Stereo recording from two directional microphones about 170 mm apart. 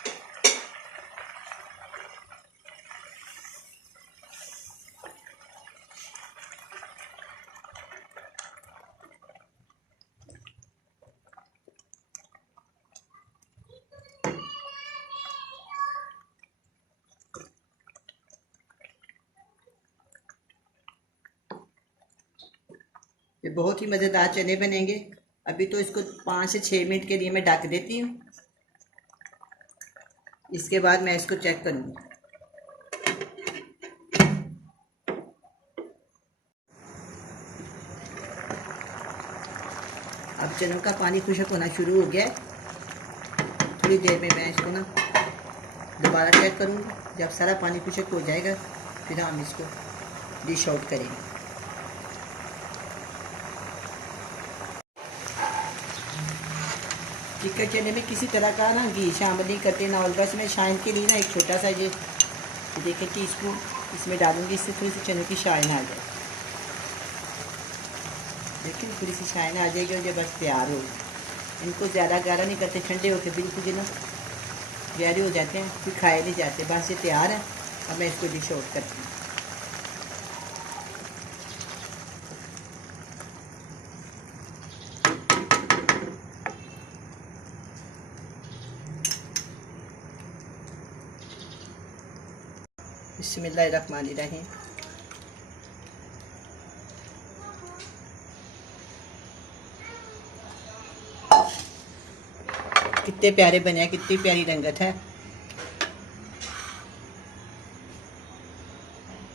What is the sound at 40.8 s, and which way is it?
Speech, 65° left (ahead or behind).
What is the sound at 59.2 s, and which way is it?
Speech, 45° left (ahead or behind).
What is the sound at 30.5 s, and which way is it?
Speech, 80° left.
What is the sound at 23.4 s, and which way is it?
Speech, 65° left (ahead or behind).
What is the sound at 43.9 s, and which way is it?
Chopping, 65° left (ahead or behind).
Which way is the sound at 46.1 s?
65° left (ahead or behind).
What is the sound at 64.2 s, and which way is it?
Speech, 45° left (ahead or behind).